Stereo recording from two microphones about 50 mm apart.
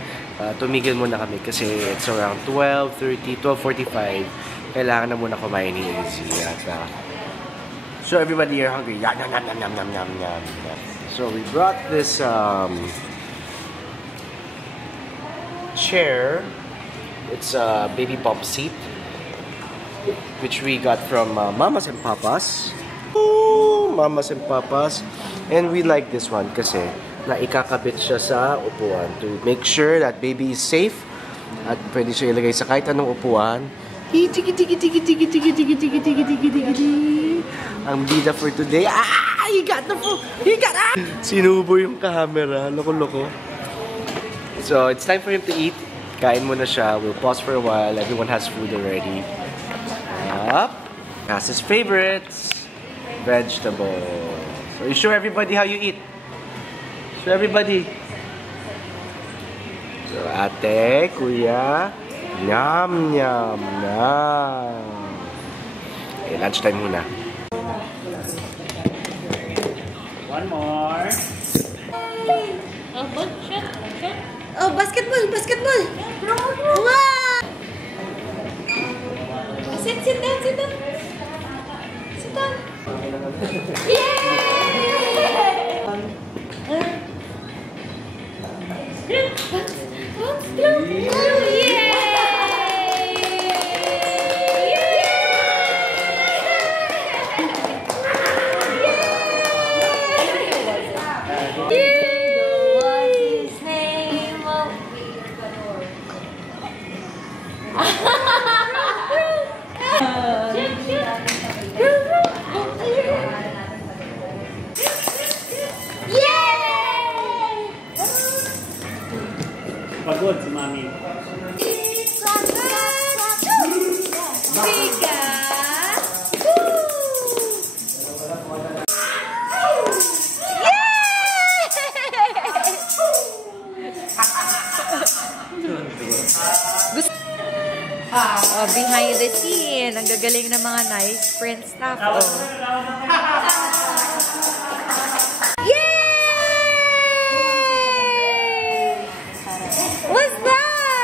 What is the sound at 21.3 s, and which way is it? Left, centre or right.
Speech, right.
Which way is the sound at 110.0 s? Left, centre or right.
Centre.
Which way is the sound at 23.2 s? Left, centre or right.
Centre.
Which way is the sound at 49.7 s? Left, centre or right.
Right.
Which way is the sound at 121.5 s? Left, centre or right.
Right.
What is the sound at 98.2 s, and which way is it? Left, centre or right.
Music, right.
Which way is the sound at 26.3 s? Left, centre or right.
Right.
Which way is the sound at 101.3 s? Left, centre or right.
Right.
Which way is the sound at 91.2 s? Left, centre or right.
Right.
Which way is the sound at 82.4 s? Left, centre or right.
Centre.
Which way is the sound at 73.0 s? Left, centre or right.
Centre.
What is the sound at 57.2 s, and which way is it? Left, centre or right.
Speech, left.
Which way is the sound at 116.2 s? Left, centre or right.
Right.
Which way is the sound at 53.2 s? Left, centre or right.
Left.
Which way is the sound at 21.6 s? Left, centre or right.
Right.